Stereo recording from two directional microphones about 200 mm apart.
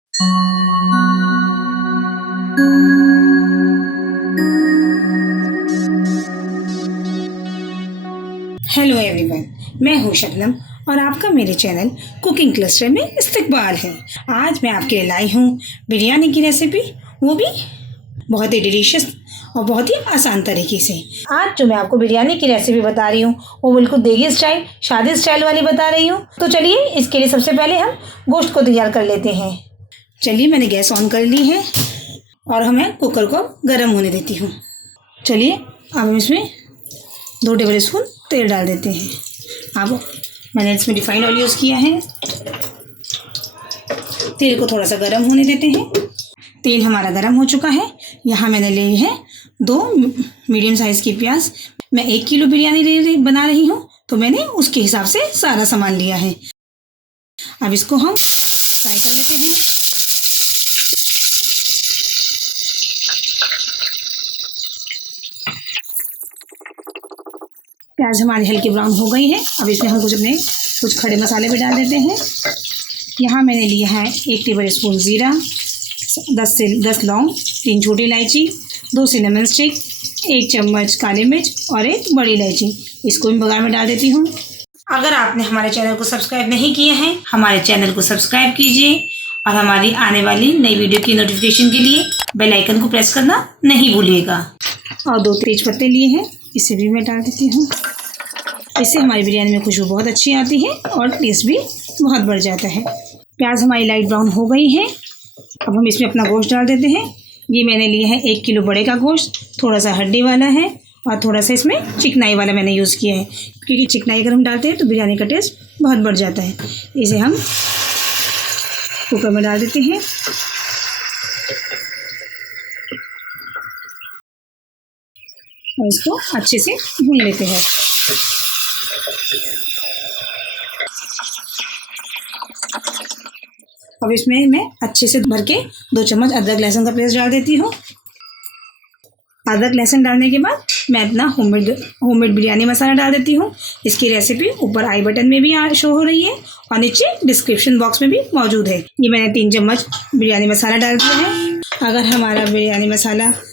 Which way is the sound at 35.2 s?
10° right (ahead or behind).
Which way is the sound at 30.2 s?
50° left (ahead or behind).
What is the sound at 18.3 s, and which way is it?
Speech, 35° left (ahead or behind).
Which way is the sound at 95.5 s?
25° right (ahead or behind).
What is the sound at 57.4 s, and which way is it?
Speech, 25° right (ahead or behind).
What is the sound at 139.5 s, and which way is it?
Speech, 15° left (ahead or behind).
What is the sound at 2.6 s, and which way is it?
Music, centre (ahead or behind).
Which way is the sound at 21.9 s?
5° left (ahead or behind).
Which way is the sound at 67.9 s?
35° right (ahead or behind).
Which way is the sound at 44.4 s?
35° left (ahead or behind).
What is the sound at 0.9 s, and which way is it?
Music, centre (ahead or behind).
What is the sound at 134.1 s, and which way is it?
Speech, 30° left (ahead or behind).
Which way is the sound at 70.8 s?
25° right (ahead or behind).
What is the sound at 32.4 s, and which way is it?
Speech, 35° left (ahead or behind).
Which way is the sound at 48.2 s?
20° right (ahead or behind).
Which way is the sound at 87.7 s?
5° left (ahead or behind).